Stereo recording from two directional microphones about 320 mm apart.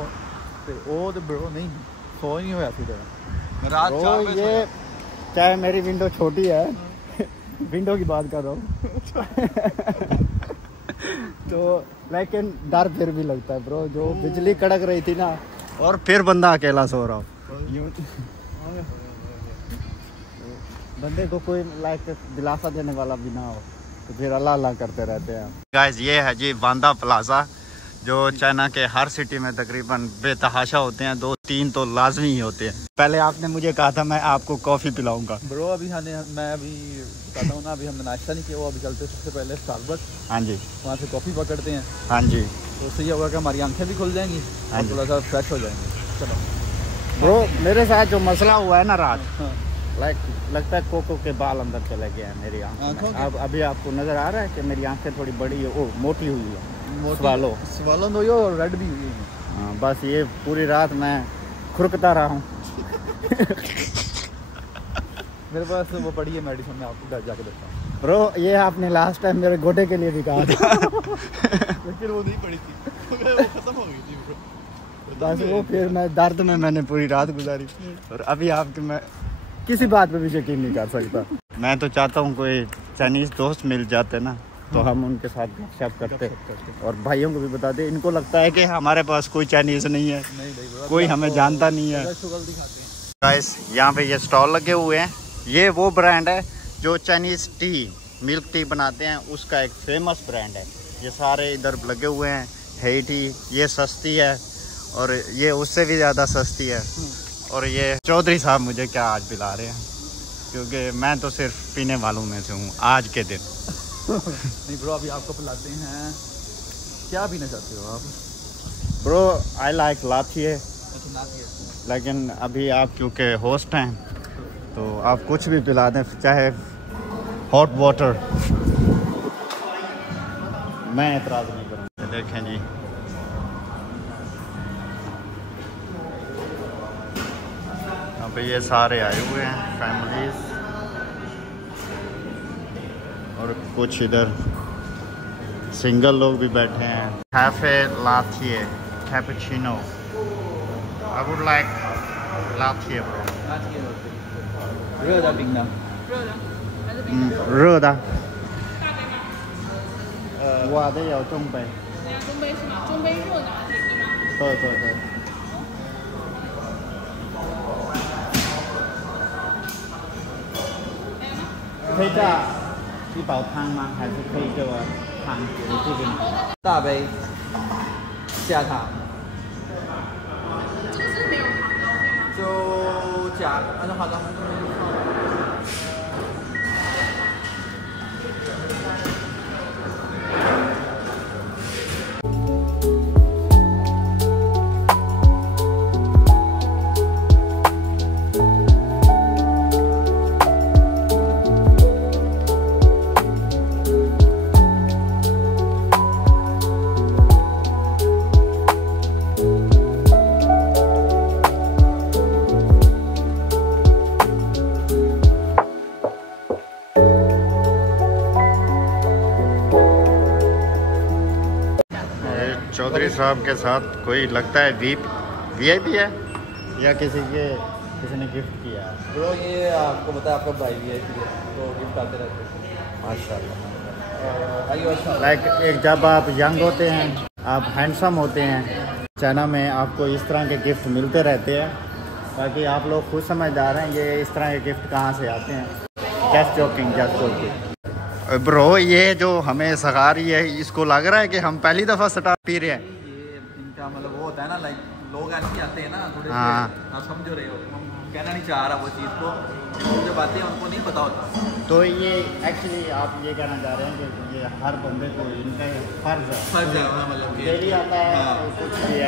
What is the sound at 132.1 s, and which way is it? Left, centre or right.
Speech, centre.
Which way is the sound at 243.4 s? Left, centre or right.
Centre.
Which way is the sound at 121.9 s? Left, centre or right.
Centre.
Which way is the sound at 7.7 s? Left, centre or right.
Centre.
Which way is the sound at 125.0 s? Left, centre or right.
Centre.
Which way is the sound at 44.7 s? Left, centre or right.
Centre.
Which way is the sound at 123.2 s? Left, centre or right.
Centre.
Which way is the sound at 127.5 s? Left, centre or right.
Centre.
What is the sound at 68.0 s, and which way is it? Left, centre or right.
Speech, centre.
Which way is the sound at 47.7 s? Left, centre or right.
Centre.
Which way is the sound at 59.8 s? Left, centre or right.
Centre.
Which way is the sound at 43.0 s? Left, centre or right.
Centre.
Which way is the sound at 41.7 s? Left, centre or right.
Centre.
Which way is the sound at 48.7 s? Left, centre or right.
Centre.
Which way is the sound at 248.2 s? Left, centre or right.
Centre.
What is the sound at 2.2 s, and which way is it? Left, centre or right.
Speech, centre.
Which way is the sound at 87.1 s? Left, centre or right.
Centre.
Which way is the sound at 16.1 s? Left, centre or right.
Centre.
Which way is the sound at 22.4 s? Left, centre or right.
Centre.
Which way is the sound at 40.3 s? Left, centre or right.
Centre.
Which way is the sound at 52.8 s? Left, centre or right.
Right.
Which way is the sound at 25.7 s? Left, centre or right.
Centre.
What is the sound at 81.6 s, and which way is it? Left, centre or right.
Speech, centre.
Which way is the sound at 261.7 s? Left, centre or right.
Left.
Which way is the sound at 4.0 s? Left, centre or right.
Centre.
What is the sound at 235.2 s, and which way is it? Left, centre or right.
Speech, centre.